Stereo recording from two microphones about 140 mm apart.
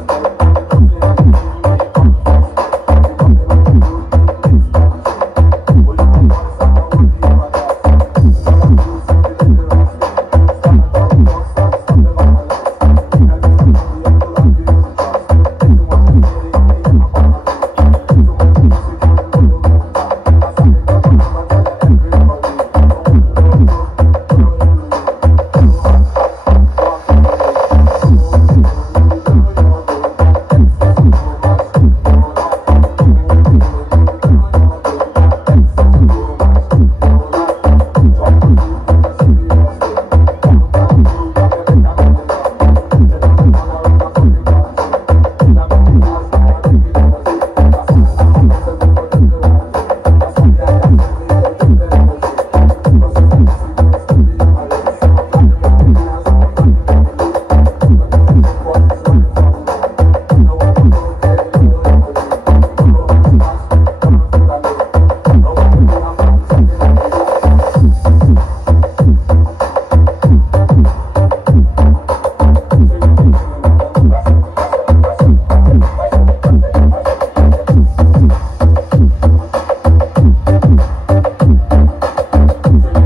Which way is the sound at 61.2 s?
30° left (ahead or behind).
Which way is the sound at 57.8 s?
30° left (ahead or behind).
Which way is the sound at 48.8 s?
30° left (ahead or behind).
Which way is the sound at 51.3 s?
30° left (ahead or behind).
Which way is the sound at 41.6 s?
30° left (ahead or behind).